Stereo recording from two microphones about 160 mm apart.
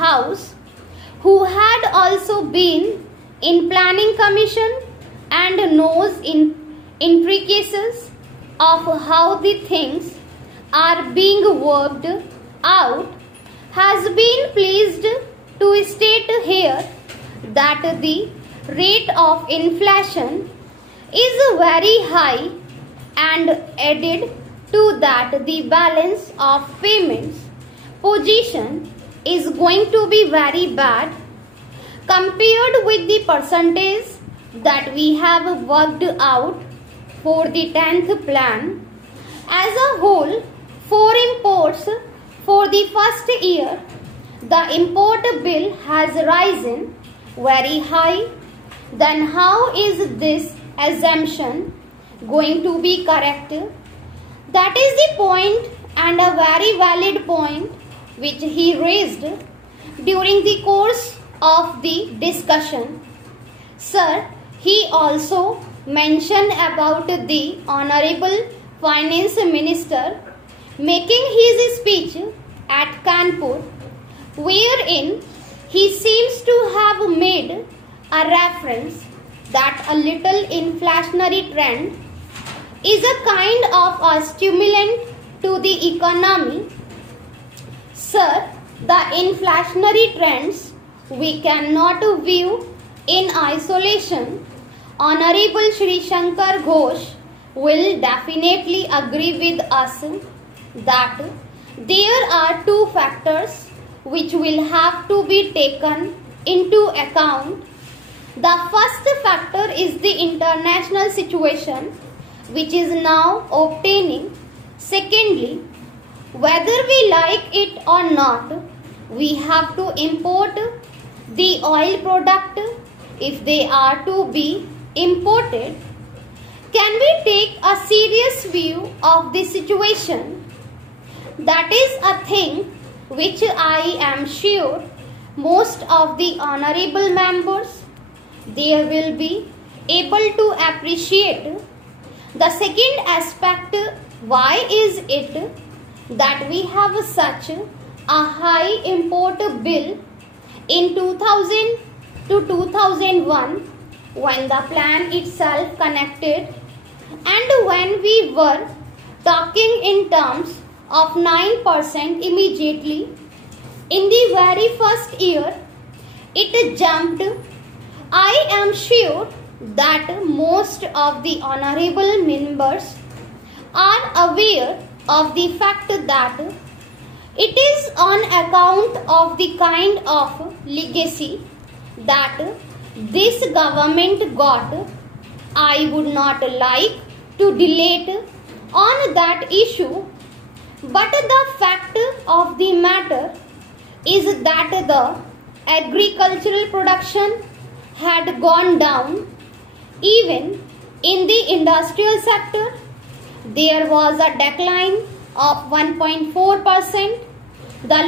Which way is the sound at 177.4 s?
35° right (ahead or behind).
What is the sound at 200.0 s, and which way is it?
A child's voice, 30° right (ahead or behind).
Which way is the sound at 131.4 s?
35° right (ahead or behind).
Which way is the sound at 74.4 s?
30° right (ahead or behind).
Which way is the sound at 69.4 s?
35° right (ahead or behind).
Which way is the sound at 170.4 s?
30° right (ahead or behind).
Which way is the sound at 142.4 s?
35° right (ahead or behind).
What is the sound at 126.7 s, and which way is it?
A child's voice, 35° right (ahead or behind).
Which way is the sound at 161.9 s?
35° right (ahead or behind).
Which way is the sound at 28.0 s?
30° right (ahead or behind).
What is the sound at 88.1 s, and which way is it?
A child's voice, 35° right (ahead or behind).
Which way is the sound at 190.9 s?
30° right (ahead or behind).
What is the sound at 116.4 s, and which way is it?
A child's voice, 30° right (ahead or behind).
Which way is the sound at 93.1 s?
30° right (ahead or behind).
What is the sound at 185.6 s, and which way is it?
A child's voice, 30° right (ahead or behind).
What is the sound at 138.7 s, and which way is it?
A woman's voice, 35° right (ahead or behind).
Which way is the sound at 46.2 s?
30° right (ahead or behind).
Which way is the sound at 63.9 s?
30° right (ahead or behind).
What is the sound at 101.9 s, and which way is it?
A child's voice, 30° right (ahead or behind).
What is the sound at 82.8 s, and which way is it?
A child's voice, 30° right (ahead or behind).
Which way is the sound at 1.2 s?
25° right (ahead or behind).